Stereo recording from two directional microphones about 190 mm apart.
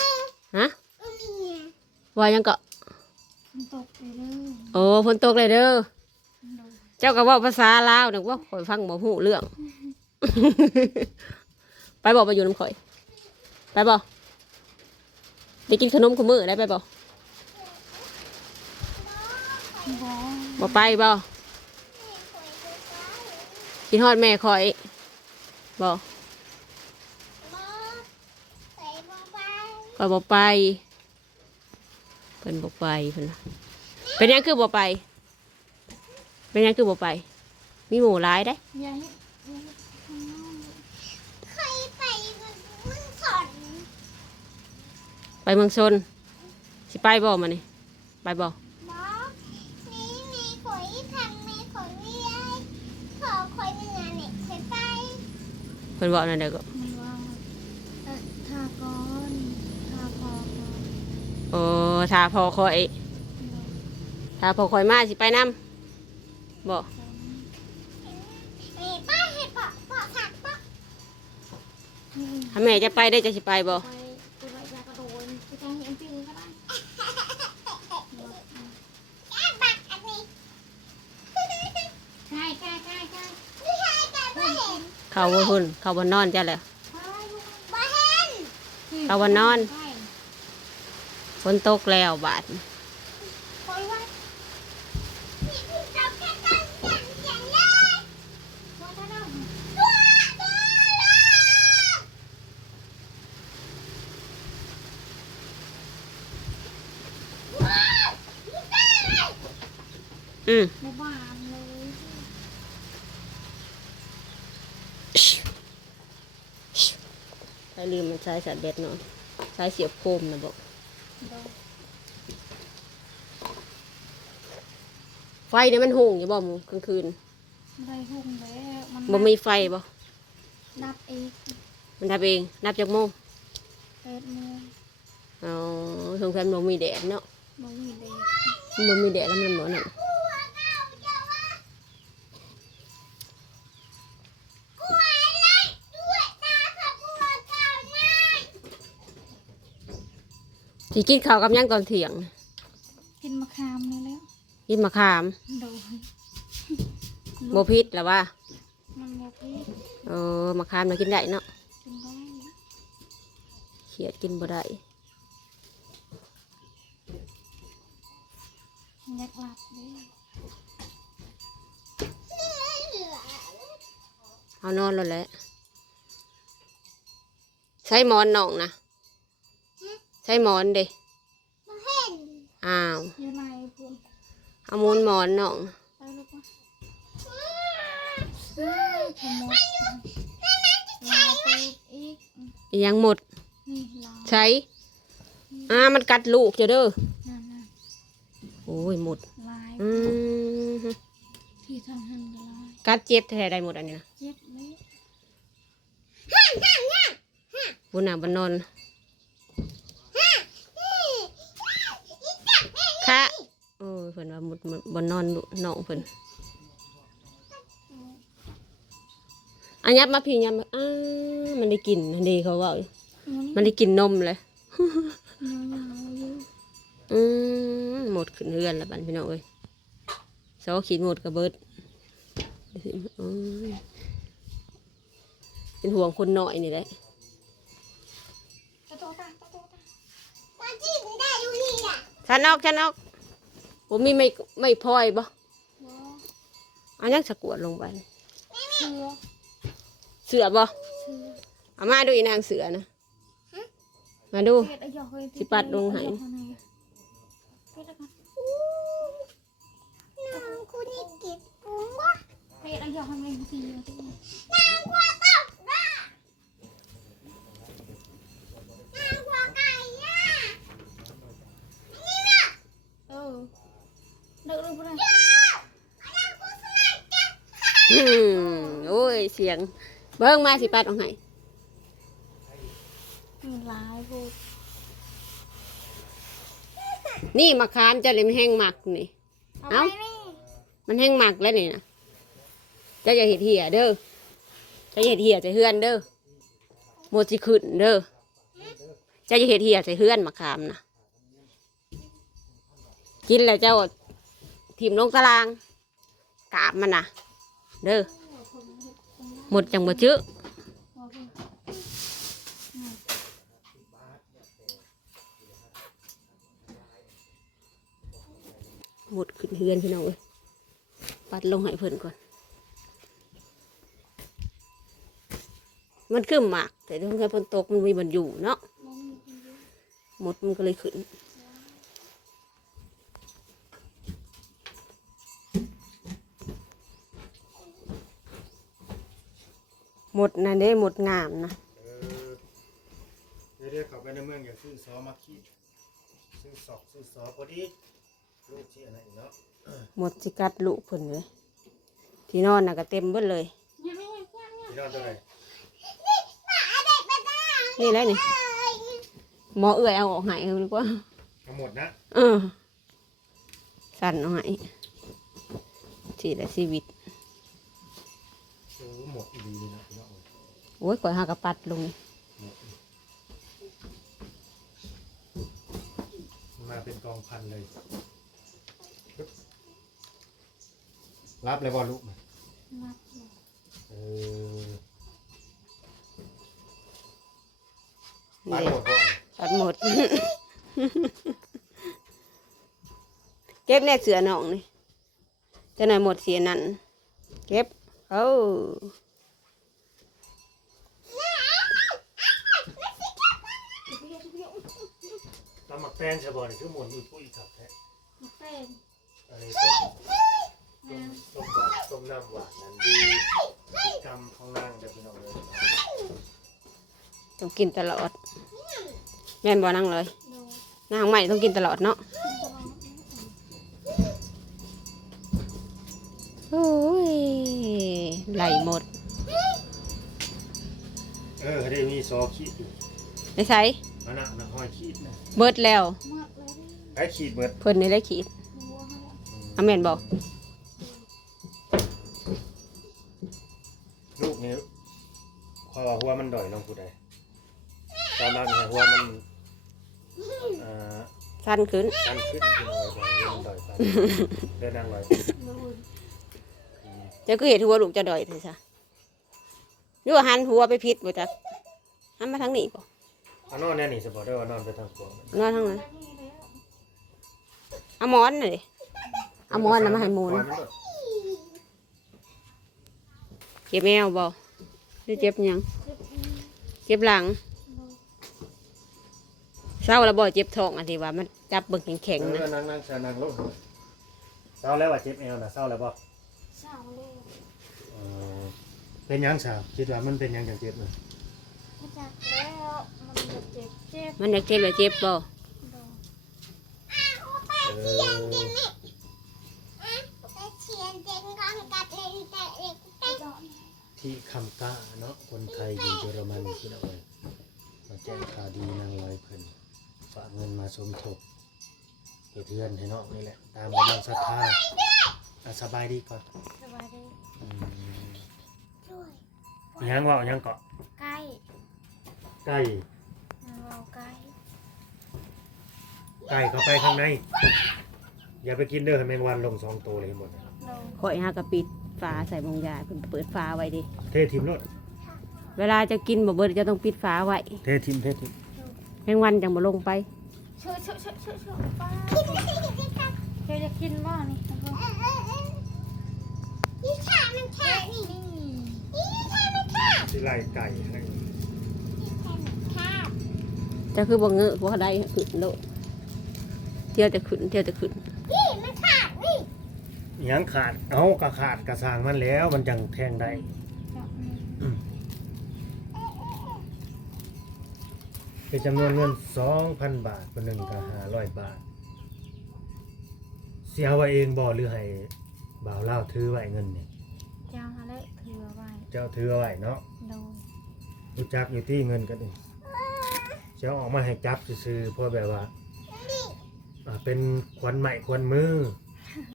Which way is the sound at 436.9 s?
60° left (ahead or behind).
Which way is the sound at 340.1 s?
10° left (ahead or behind).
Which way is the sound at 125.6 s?
15° left (ahead or behind).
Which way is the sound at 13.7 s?
25° left (ahead or behind).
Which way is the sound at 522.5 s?
60° right (ahead or behind).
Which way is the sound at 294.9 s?
30° left (ahead or behind).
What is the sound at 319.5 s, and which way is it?
Speech, 40° left (ahead or behind).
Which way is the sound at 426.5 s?
10° right (ahead or behind).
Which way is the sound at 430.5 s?
20° right (ahead or behind).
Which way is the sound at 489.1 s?
55° right (ahead or behind).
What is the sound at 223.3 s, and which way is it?
Speech, 10° left (ahead or behind).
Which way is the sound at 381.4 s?
60° left (ahead or behind).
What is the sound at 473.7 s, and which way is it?
A child's voice, centre (ahead or behind).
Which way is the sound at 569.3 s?
60° right (ahead or behind).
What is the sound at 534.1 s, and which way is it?
Speech, 60° right (ahead or behind).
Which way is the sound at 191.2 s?
40° left (ahead or behind).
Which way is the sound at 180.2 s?
5° right (ahead or behind).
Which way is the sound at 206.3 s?
50° left (ahead or behind).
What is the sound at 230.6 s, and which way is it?
Speech, 15° left (ahead or behind).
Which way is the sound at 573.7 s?
65° right (ahead or behind).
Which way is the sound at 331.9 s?
25° right (ahead or behind).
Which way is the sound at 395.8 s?
5° left (ahead or behind).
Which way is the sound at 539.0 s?
5° left (ahead or behind).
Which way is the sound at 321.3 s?
40° left (ahead or behind).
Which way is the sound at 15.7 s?
25° left (ahead or behind).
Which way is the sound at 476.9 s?
10° left (ahead or behind).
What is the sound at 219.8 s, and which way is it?
Speech, 20° left (ahead or behind).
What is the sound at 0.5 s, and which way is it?
A child's voice, 10° left (ahead or behind).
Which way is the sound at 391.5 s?
10° left (ahead or behind).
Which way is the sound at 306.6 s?
15° left (ahead or behind).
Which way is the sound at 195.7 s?
5° left (ahead or behind).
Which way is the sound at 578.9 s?
65° right (ahead or behind).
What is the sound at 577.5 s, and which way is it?
Music, 5° right (ahead or behind).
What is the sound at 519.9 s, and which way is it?
Speech, 60° right (ahead or behind).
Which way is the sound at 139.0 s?
20° left (ahead or behind).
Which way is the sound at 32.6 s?
10° right (ahead or behind).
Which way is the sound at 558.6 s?
20° left (ahead or behind).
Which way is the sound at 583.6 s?
60° right (ahead or behind).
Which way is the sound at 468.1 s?
Centre (ahead or behind).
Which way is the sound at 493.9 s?
Centre (ahead or behind).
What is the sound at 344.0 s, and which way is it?
Speech, 45° left (ahead or behind).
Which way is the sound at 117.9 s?
30° left (ahead or behind).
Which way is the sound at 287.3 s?
45° left (ahead or behind).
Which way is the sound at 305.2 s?
20° left (ahead or behind).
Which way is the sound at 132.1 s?
5° left (ahead or behind).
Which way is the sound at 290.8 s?
40° left (ahead or behind).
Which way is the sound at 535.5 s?
Centre (ahead or behind).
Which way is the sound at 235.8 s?
25° left (ahead or behind).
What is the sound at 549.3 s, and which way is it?
Vehicle, 10° left (ahead or behind).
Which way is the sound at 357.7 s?
10° left (ahead or behind).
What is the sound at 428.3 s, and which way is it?
Speech, centre (ahead or behind).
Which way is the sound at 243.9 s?
25° left (ahead or behind).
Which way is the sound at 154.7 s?
15° left (ahead or behind).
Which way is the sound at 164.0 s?
20° left (ahead or behind).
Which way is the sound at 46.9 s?
5° left (ahead or behind).